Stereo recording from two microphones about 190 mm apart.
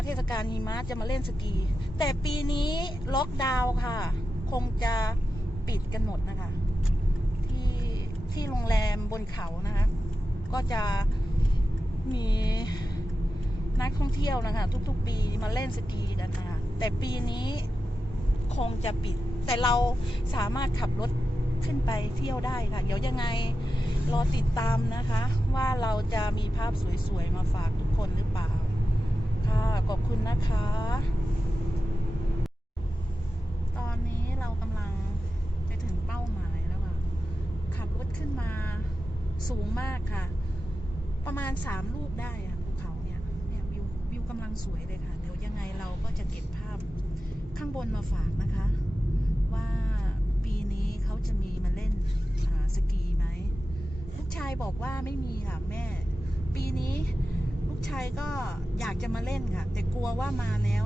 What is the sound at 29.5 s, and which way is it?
Speech, 20° left (ahead or behind).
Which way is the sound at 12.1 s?
20° left (ahead or behind).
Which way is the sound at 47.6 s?
Centre (ahead or behind).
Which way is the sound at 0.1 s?
20° left (ahead or behind).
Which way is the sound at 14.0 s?
20° left (ahead or behind).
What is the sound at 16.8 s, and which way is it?
Speech, 25° left (ahead or behind).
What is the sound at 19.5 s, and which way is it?
Speech, 25° left (ahead or behind).